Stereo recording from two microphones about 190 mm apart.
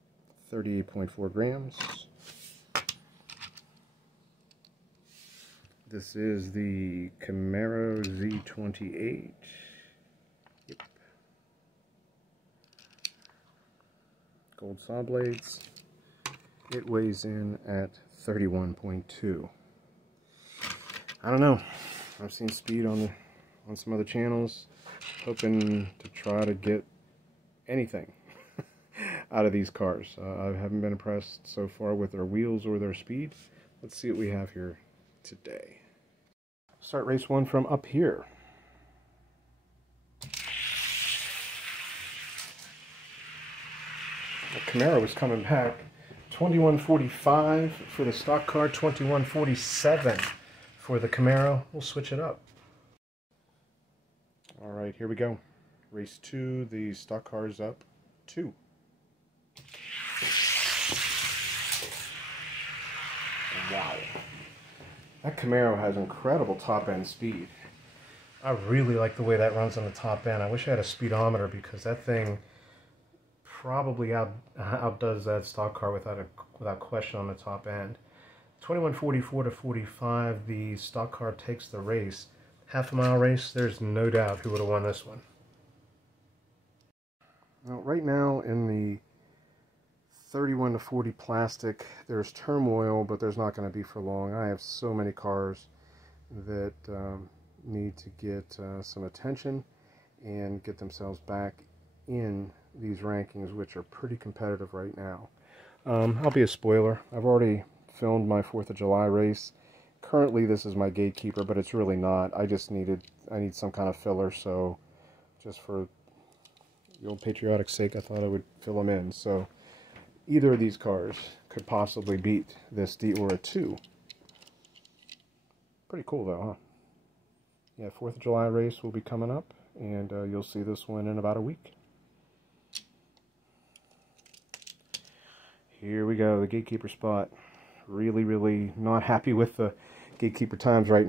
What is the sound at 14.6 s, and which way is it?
Speech, 15° right (ahead or behind).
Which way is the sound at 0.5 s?
25° right (ahead or behind).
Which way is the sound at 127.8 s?
10° right (ahead or behind).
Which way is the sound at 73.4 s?
10° right (ahead or behind).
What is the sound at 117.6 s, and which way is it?
Speech, 30° right (ahead or behind).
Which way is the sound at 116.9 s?
25° right (ahead or behind).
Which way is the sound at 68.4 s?
5° right (ahead or behind).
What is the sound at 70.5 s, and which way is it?
Speech, 5° right (ahead or behind).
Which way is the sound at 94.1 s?
15° right (ahead or behind).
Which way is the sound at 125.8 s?
15° right (ahead or behind).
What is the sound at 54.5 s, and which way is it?
Speech, centre (ahead or behind).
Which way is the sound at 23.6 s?
10° right (ahead or behind).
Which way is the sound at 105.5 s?
5° right (ahead or behind).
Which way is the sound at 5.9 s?
10° right (ahead or behind).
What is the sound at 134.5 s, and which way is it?
Speech, 15° right (ahead or behind).